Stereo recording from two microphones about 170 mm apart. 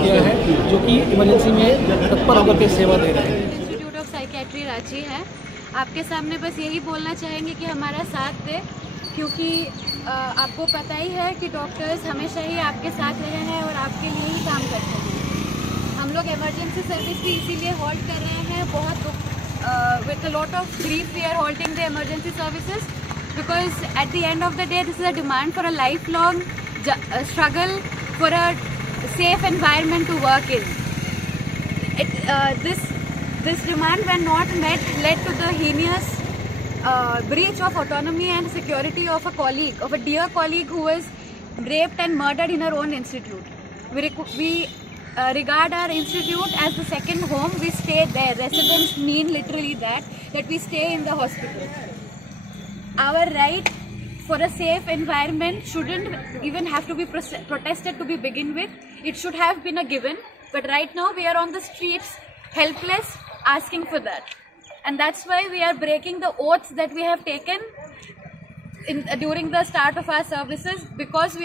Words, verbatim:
किया है, जो कि इमरजेंसी में तत्पर होकर के सेवा दे रहे हैं। इंस्टीट्यूट ऑफ साइकेट्री रांची है। आपके सामने बस यही बोलना चाहेंगे कि हमारा साथ दे, क्योंकि आपको पता ही है कि डॉक्टर्स हमेशा ही आपके साथ रहे हैं और आपके लिए ही काम करते हैं। हम लोग इमरजेंसी सर्विस भी इसीलिए होल्ड कर रहे हैं, बहुत with a lot of grief we are holding the emergency services, because at the end of the day this is a demand for a life long struggle for a safe environment to work in. It, uh, this this demand, when not met, led to the heinous uh, breach of autonomy and security of a colleague, of a dear colleague who was raped and murdered in our own institute. We, we uh, regard our institute as the second home. We stay there. Residents mean literally that, that we stay in the hospital. Our right for a safe environment shouldn't even have to be protested to be begin with. It should have been a given, but right now we are on the streets helpless asking for that, and that's why we are breaking the oaths that we have taken in, uh, during the start of our services, because we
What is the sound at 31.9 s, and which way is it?
Speech, centre (ahead or behind).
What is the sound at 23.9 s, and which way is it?
Speech, 5° right (ahead or behind).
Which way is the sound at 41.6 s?
5° left (ahead or behind).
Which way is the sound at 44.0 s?
10° right (ahead or behind).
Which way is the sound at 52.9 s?
20° right (ahead or behind).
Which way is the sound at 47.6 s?
15° right (ahead or behind).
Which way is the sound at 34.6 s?
Centre (ahead or behind).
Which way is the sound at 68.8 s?
5° right (ahead or behind).